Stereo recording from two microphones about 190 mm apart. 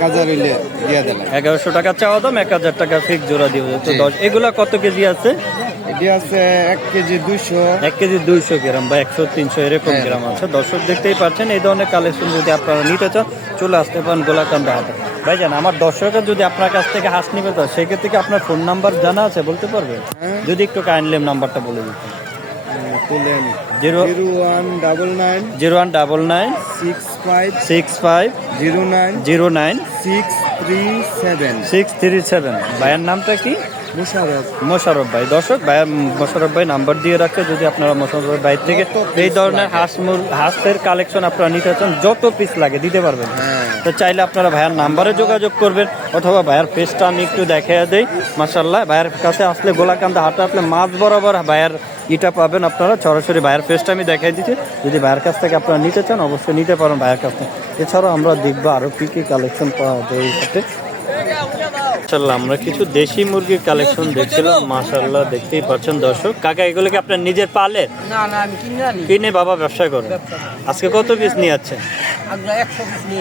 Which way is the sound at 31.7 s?
5° right (ahead or behind).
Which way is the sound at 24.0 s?
45° right (ahead or behind).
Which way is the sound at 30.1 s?
55° right (ahead or behind).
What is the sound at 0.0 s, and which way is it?
Speech, 35° right (ahead or behind).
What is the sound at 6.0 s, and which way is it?
Speech, 50° right (ahead or behind).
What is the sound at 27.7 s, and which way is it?
Speech, centre (ahead or behind).